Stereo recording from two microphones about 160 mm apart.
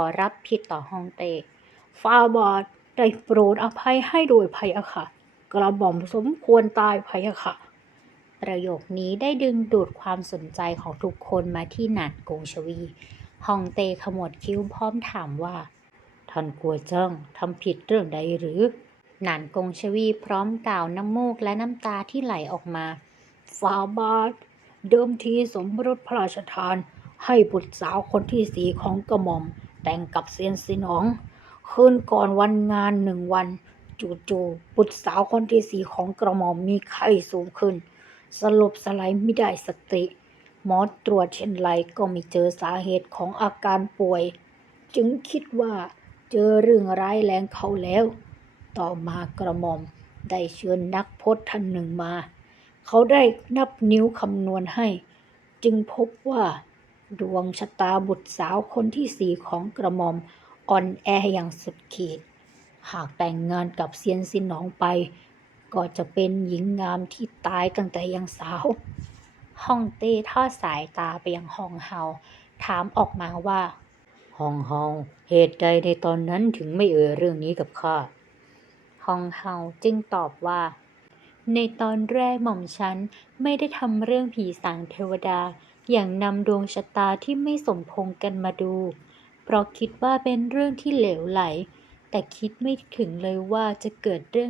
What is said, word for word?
รับผิดต่อฮ่องเต้ฝ่าบาทได้โปรดอภัยให้โดยพะยะค่ะกระหม่อมสมควรตายพะยะค่ะประโยคนี้ได้ดึงดูดความสนใจของทุกคนมาที่หนานกงชวีฮ่องเต้ขมวดคิ้วพร้อมถามว่าท่านกัวเจิ้งทำผิดเรื่องใดหรือหนานกงชวีพร้อมกล่าวน้ำมูกและน้ำตาที่ไหลออกมาฝ่าบาทเดิมทีสมรสพระราชทานให้บุตรสาวคนที่สี่ของกระหม่อมแต่งกับเซียนซินองคืนก่อนวันงานหนึ่งวันจู่ๆบุตรสาวคนที่สี่ของกระหม่อมมีไข้สูงขึ้นสลบสลายไม่ได้สติหมอตรวจเช่นไรก็ไม่เจอสาเหตุของอาการป่วยจึงคิดว่าเจอเรื่องร้ายแรงเข้าแล้วต่อมากระหม่อมได้เชิญนักพจน์ท่านหนึ่งมาเขาได้นับนิ้วคำนวณให้จึงพบว่าดวงชะตาบุตรสาวคนที่สี่ของกระหม่อมอ่อนแออย่างสุดขีดหากแต่งงานกับเซียนซินหนองไปก็จะเป็นหญิงงามที่ตายตั้งแต่ยังสาวฮ่องเต้ทอดสายตาไปยังฮองเฮาถามออกมาว่าฮองเฮาเหตุใดในตอนนั้นถึงไม่เอ่ยเรื่องนี้กับข้าฮองเฮาจึงตอบว่าในตอนแรกหม่อมฉันไม่ได้ทำเรื่องผีสางเทวดาอย่างนำดวงชะตาที่ไม่สมพงษ์กันมาดูเพราะคิดว่าเป็นเรื่องที่เหลวไหลแต่คิดไม่ถึงเลยว่าจะเกิดเรื่อง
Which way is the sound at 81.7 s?
Centre (ahead or behind).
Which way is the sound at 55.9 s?
5° right (ahead or behind).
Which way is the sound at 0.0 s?
10° right (ahead or behind).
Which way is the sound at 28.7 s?
10° right (ahead or behind).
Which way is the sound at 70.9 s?
10° right (ahead or behind).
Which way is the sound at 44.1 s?
40° left (ahead or behind).